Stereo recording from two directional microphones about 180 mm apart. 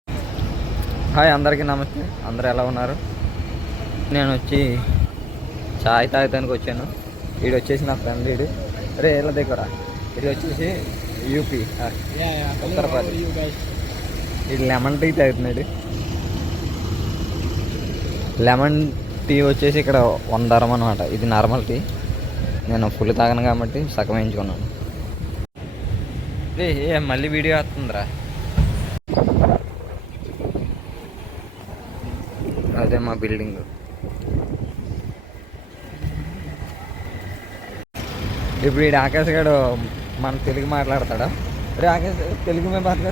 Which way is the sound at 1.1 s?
15° right (ahead or behind).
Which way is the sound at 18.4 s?
15° right (ahead or behind).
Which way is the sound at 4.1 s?
10° right (ahead or behind).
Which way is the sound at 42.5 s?
Centre (ahead or behind).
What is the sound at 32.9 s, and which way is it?
Speech, 5° right (ahead or behind).